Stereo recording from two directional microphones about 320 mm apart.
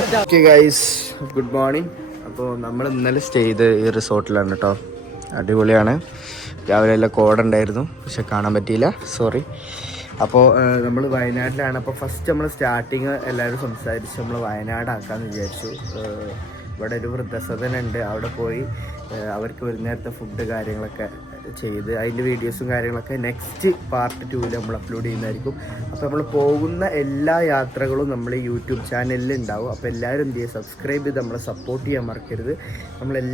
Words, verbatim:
Okay guys, good morning. അപ്പോൾ നമ്മൾ ഇന്നലെ സ്റ്റേ ചെയ്ത് ഈ റിസോർട്ടിലാണ് കേട്ടോ. അടിപൊളിയാണ്. രാവിലെ എല്ലാം കോടുണ്ടായിരുന്നു, പക്ഷെ കാണാൻ പറ്റിയില്ല, സോറി. അപ്പോൾ നമ്മൾ വയനാട്ടിലാണ്. അപ്പോൾ ഫസ്റ്റ് നമ്മൾ സ്റ്റാർട്ടിങ് എല്ലാവരും സംസാരിച്ച് നമ്മൾ വയനാടാക്കാമെന്ന് വിചാരിച്ചു. ഇവിടെ ഒരു വൃദ്ധസദനുണ്ട്, അവിടെ പോയി അവർക്ക് ഒരു നേരത്തെ ഫുഡ് കാര്യങ്ങളൊക്കെ ചെയ്ത് അതിൻ്റെ വീഡിയോസും കാര്യങ്ങളൊക്കെ നെക്സ്റ്റ് പാർട്ട് ടൂവിൽ നമ്മൾ അപ്ലോഡ് ചെയ്യുന്നതായിരിക്കും. അപ്പോൾ നമ്മൾ പോകുന്ന എല്ലാ യാത്രകളും നമ്മൾ യൂട്യൂബ് ചാനലിൽ ഉണ്ടാവും. അപ്പോൾ എല്ലാവരും എന്ത് ചെയ്യുക, സബ്സ്ക്രൈബ് ചെയ്ത് നമ്മളെ സപ്പോർട്ട് ചെയ്യാൻ മറക്കരുത്. നമ്മൾ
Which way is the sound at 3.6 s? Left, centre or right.
Centre.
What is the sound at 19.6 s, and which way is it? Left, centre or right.
Speech, centre.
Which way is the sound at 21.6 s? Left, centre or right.
Centre.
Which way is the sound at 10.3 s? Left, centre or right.
Left.